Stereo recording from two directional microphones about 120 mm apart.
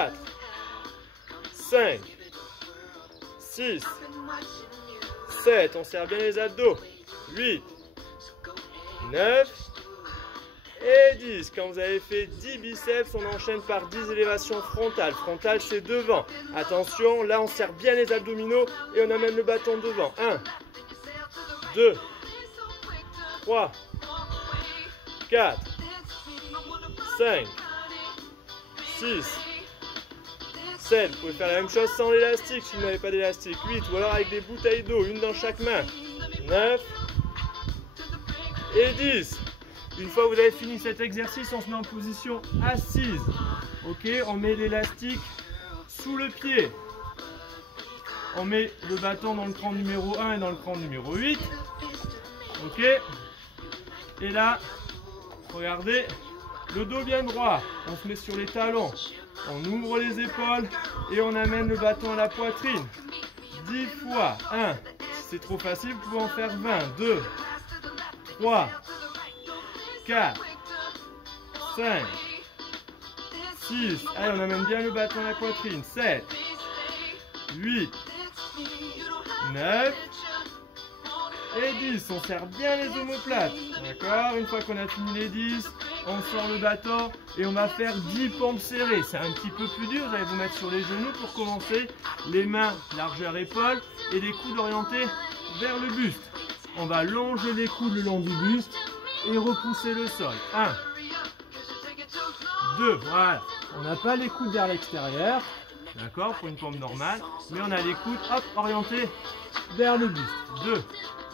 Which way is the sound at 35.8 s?
45° left (ahead or behind).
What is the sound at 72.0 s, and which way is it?
Music, 40° left (ahead or behind).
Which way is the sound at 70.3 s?
40° left (ahead or behind).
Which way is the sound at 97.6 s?
45° left (ahead or behind).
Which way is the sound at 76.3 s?
45° left (ahead or behind).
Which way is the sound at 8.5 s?
40° left (ahead or behind).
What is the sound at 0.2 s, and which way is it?
Music, 45° left (ahead or behind).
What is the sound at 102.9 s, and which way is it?
Speech, 45° left (ahead or behind).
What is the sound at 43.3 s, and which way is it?
Music, 40° left (ahead or behind).